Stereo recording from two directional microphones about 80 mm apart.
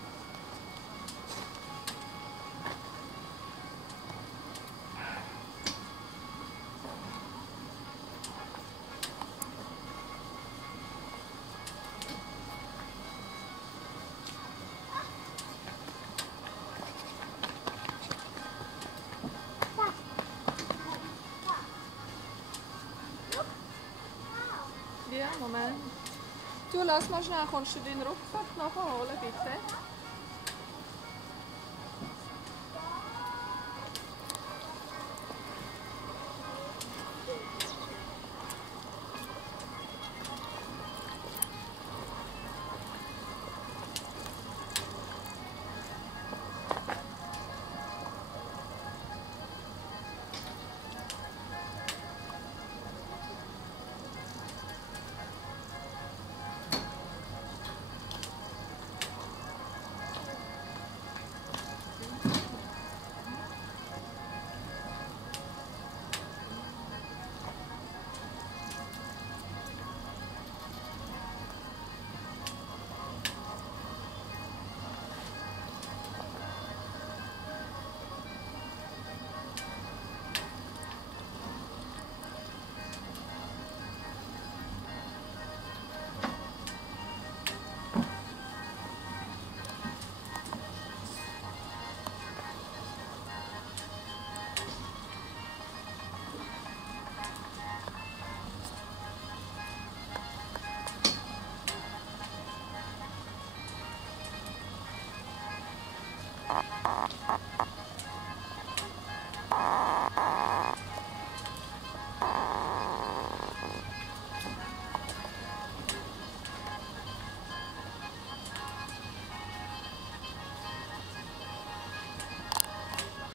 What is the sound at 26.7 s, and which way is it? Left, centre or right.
A woman's voice, right.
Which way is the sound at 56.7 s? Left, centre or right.
Left.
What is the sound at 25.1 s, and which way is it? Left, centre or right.
Speech, right.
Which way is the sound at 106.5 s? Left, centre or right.
Centre.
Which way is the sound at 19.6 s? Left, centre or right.
Left.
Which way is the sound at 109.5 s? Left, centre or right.
Centre.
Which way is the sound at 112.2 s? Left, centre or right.
Centre.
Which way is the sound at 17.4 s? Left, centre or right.
Right.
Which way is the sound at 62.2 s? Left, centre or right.
Left.